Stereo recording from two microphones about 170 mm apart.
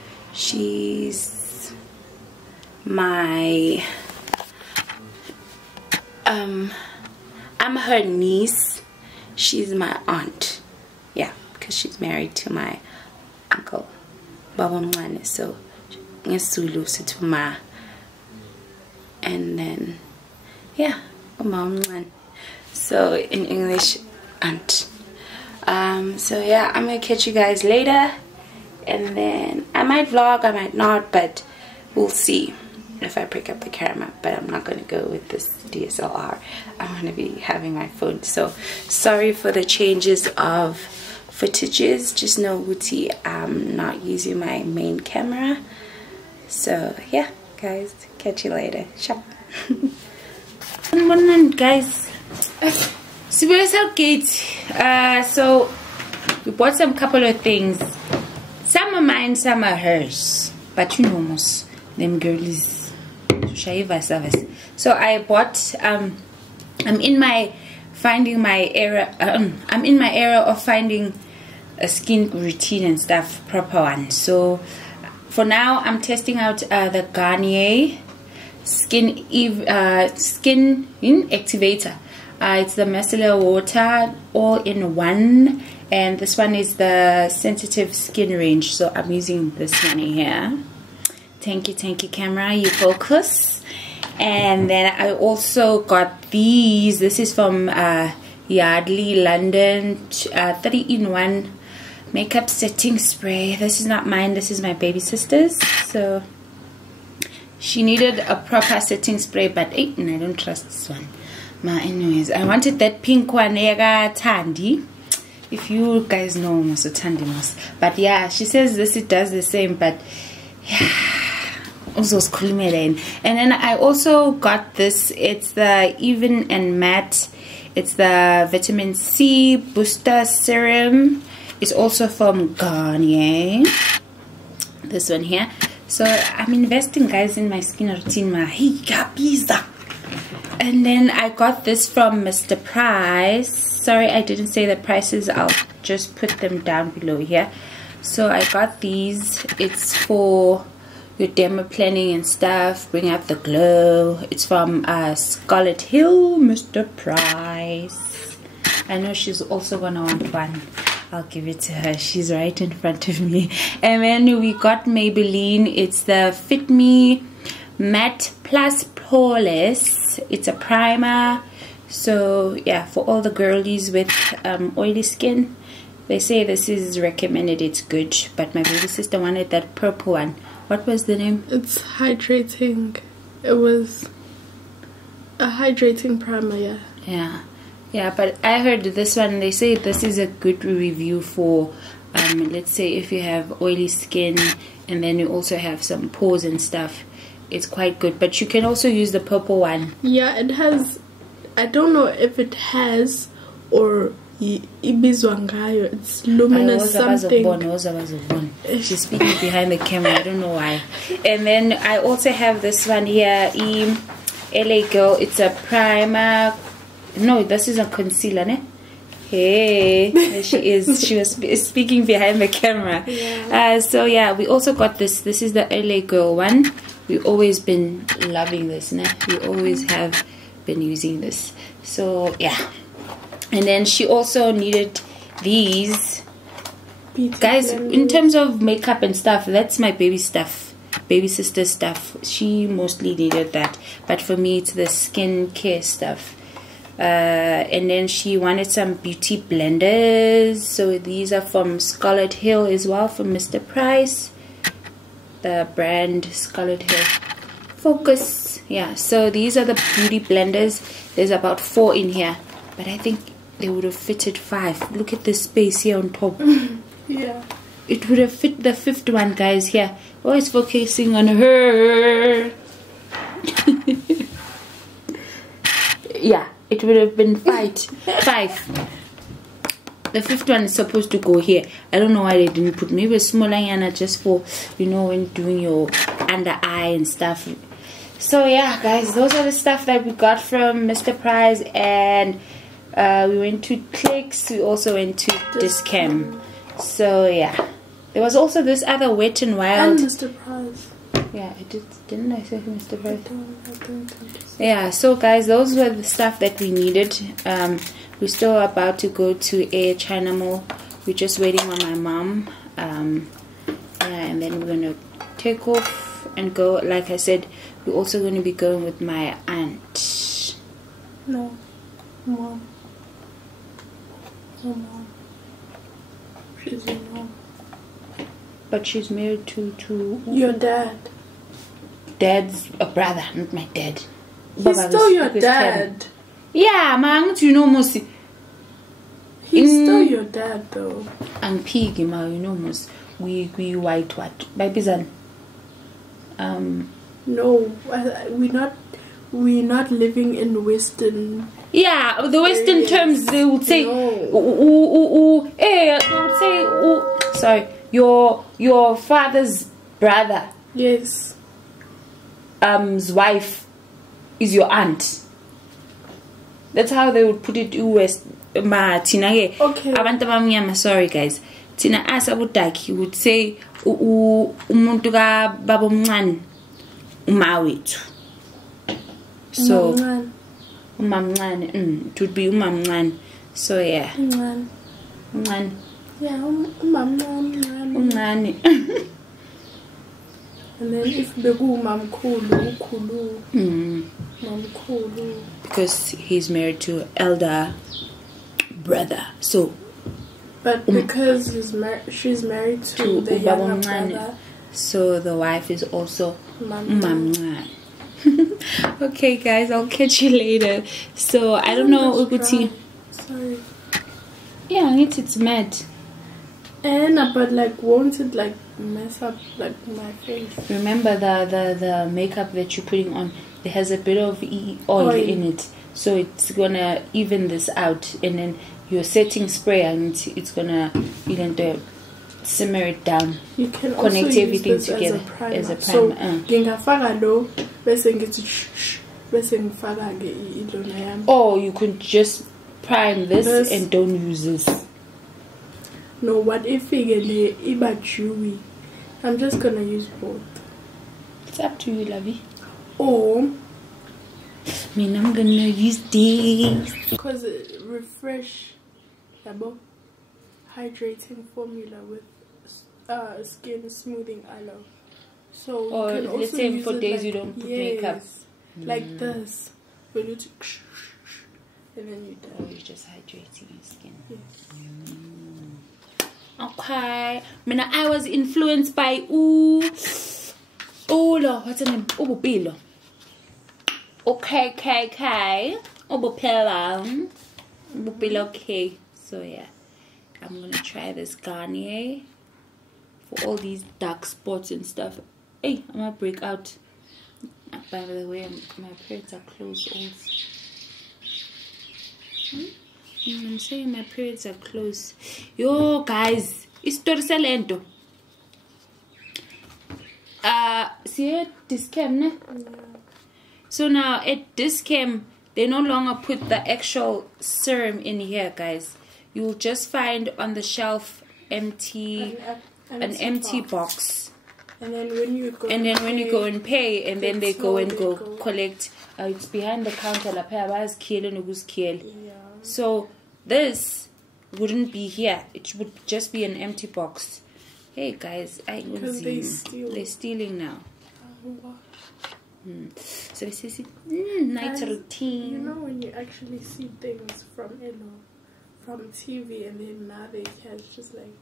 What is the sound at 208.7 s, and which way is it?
Speech, 25° right (ahead or behind).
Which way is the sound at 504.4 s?
Centre (ahead or behind).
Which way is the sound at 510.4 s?
Centre (ahead or behind).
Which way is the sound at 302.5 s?
Centre (ahead or behind).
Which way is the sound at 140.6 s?
Centre (ahead or behind).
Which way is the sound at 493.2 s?
Centre (ahead or behind).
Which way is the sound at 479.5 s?
Centre (ahead or behind).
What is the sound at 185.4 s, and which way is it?
Speech, 25° right (ahead or behind).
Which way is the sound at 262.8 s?
Centre (ahead or behind).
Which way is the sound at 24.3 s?
Centre (ahead or behind).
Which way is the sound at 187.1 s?
Centre (ahead or behind).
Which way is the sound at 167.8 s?
Centre (ahead or behind).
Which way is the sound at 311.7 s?
Centre (ahead or behind).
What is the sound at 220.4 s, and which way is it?
A woman's voice, centre (ahead or behind).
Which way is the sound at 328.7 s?
5° right (ahead or behind).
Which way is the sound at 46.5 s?
Centre (ahead or behind).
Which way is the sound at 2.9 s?
Centre (ahead or behind).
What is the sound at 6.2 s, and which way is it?
A woman's voice, centre (ahead or behind).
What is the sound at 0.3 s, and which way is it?
Music, centre (ahead or behind).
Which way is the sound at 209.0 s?
5° right (ahead or behind).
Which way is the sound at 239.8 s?
Centre (ahead or behind).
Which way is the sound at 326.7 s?
15° right (ahead or behind).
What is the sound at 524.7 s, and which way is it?
Speech, 5° right (ahead or behind).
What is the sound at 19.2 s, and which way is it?
Speech, centre (ahead or behind).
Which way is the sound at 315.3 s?
Centre (ahead or behind).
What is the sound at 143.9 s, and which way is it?
A woman's voice, centre (ahead or behind).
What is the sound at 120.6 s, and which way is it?
Speech, centre (ahead or behind).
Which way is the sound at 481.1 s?
Centre (ahead or behind).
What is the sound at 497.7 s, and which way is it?
Speech, centre (ahead or behind).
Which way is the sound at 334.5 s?
15° right (ahead or behind).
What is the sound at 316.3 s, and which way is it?
Speech, centre (ahead or behind).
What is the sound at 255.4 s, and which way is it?
Speech, centre (ahead or behind).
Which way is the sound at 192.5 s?
Centre (ahead or behind).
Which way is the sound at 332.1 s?
Centre (ahead or behind).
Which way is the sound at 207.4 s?
Centre (ahead or behind).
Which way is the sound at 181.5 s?
25° right (ahead or behind).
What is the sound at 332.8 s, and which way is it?
Speech, 5° right (ahead or behind).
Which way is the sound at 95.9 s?
Centre (ahead or behind).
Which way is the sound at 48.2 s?
Centre (ahead or behind).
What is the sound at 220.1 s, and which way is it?
Speech, 10° right (ahead or behind).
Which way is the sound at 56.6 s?
Centre (ahead or behind).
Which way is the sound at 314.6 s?
Centre (ahead or behind).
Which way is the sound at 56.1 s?
15° right (ahead or behind).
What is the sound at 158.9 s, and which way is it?
A woman's voice, 5° right (ahead or behind).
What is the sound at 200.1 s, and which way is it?
Speech, 25° right (ahead or behind).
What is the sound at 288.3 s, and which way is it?
Speech, 5° right (ahead or behind).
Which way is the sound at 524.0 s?
Centre (ahead or behind).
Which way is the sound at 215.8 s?
Centre (ahead or behind).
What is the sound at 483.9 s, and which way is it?
Speech, 5° right (ahead or behind).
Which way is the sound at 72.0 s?
5° right (ahead or behind).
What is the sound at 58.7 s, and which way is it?
A woman's voice, centre (ahead or behind).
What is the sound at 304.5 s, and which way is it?
Speech, centre (ahead or behind).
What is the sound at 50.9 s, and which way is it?
A woman's voice, 5° right (ahead or behind).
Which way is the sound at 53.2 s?
Centre (ahead or behind).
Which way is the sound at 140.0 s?
15° right (ahead or behind).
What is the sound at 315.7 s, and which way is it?
Cutlery, 20° right (ahead or behind).